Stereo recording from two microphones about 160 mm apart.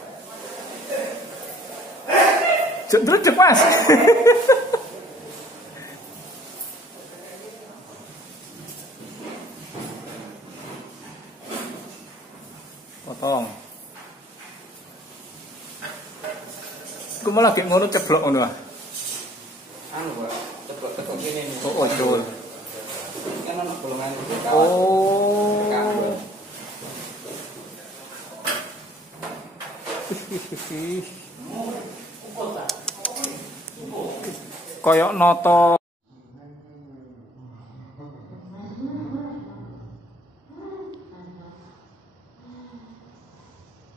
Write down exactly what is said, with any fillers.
Cek mas. Potong. Ku malah kayak ngono ceblok ngono ah. Anu Pak, ceblok tekok kene. Oh, ojol. Kan ana bolongan iki. Oh. Koyok noto.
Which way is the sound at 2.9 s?
20° left (ahead or behind).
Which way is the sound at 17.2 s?
20° left (ahead or behind).